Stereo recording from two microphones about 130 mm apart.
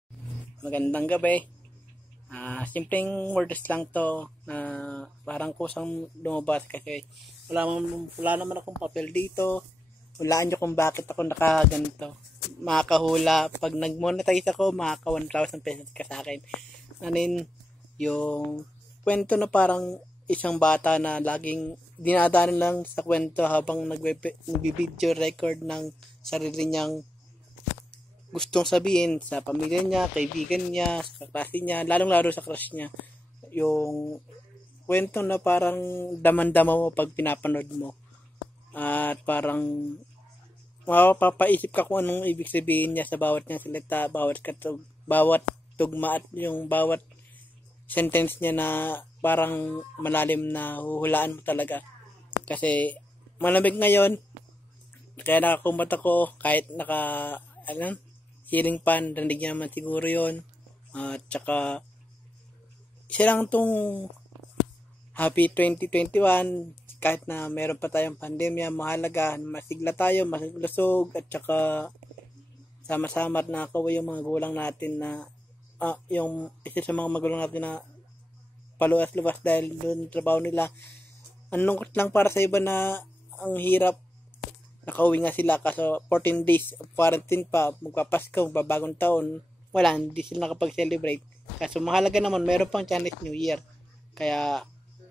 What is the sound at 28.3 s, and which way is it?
Speech, 5° left (ahead or behind).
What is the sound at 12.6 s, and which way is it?
Speech, 5° left (ahead or behind).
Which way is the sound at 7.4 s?
10° right (ahead or behind).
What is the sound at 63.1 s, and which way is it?
Speech, 10° left (ahead or behind).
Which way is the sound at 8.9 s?
10° left (ahead or behind).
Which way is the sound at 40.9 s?
15° left (ahead or behind).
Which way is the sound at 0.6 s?
10° left (ahead or behind).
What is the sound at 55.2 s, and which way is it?
Speech, 15° left (ahead or behind).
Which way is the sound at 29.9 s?
5° right (ahead or behind).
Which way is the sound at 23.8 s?
10° left (ahead or behind).